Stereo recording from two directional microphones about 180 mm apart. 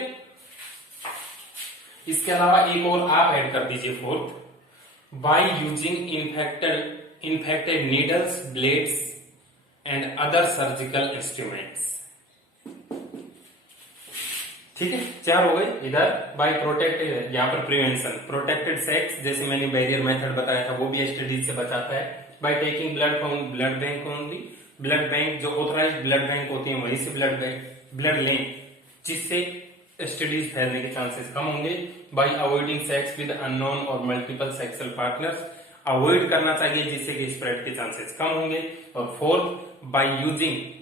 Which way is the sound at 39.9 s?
15° left (ahead or behind).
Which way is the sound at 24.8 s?
15° left (ahead or behind).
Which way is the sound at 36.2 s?
15° left (ahead or behind).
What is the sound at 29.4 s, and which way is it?
A man's voice, 10° left (ahead or behind).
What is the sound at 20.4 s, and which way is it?
A man's voice, 15° left (ahead or behind).